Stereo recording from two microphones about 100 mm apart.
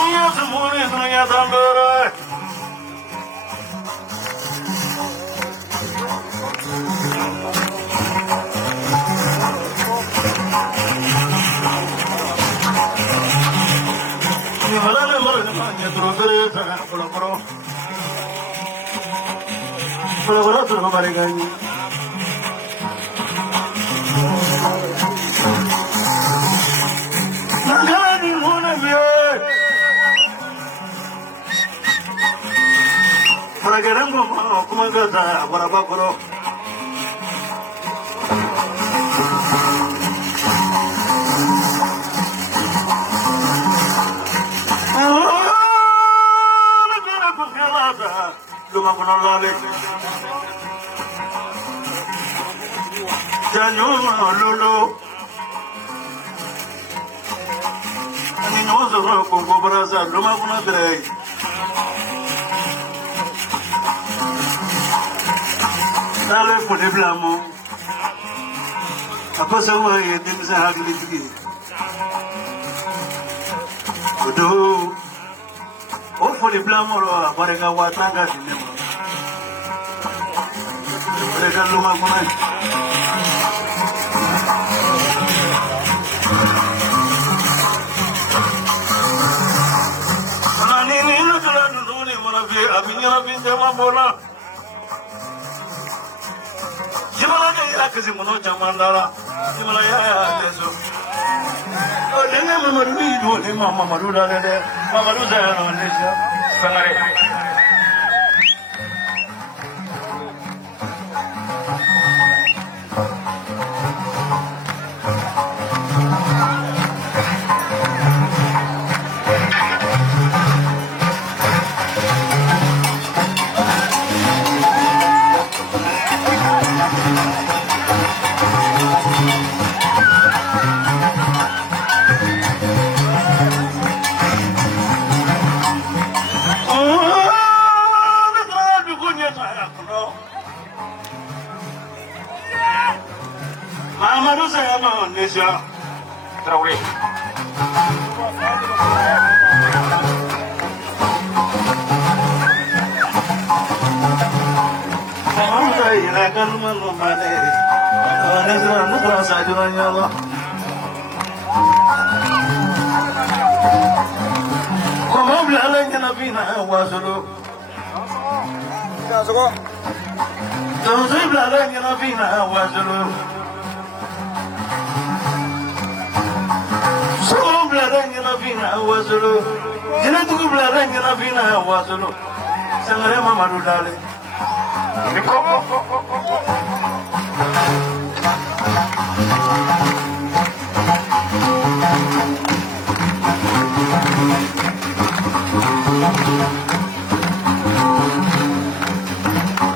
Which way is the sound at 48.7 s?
30° left (ahead or behind).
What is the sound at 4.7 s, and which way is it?
Music, 30° right (ahead or behind).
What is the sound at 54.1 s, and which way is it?
A man's voice, 30° left (ahead or behind).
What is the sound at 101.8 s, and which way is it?
A man's voice, 30° left (ahead or behind).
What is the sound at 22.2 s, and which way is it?
Music, 20° right (ahead or behind).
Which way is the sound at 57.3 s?
30° right (ahead or behind).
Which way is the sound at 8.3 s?
30° right (ahead or behind).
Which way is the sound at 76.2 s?
20° left (ahead or behind).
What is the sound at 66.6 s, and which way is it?
A man's voice, 25° left (ahead or behind).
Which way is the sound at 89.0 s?
30° right (ahead or behind).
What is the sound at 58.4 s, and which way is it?
Music, 25° left (ahead or behind).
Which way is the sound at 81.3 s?
25° left (ahead or behind).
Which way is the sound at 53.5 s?
25° left (ahead or behind).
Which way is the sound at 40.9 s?
30° right (ahead or behind).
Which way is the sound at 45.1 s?
20° left (ahead or behind).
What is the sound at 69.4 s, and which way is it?
A man's voice, 20° left (ahead or behind).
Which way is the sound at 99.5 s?
30° left (ahead or behind).